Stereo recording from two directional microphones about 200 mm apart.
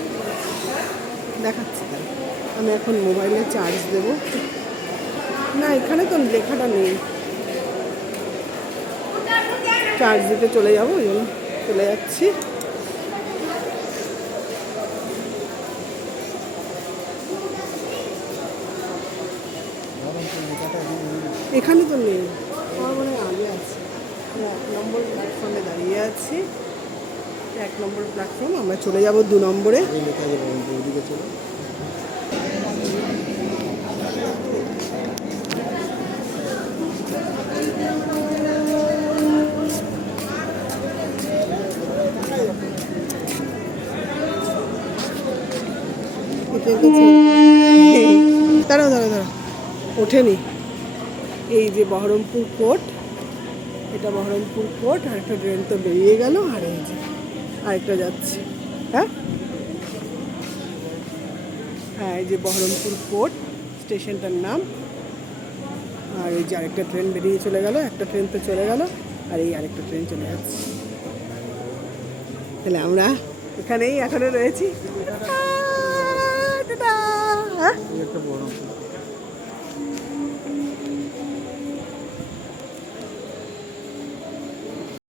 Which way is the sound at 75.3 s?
5° left (ahead or behind).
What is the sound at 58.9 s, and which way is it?
Speech, 5° left (ahead or behind).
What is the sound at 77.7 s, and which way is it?
Speech, 15° right (ahead or behind).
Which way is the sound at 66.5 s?
15° right (ahead or behind).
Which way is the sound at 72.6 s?
40° right (ahead or behind).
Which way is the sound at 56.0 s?
15° right (ahead or behind).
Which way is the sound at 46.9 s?
45° left (ahead or behind).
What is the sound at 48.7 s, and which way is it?
Speech, centre (ahead or behind).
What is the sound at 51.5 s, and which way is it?
Speech, 10° right (ahead or behind).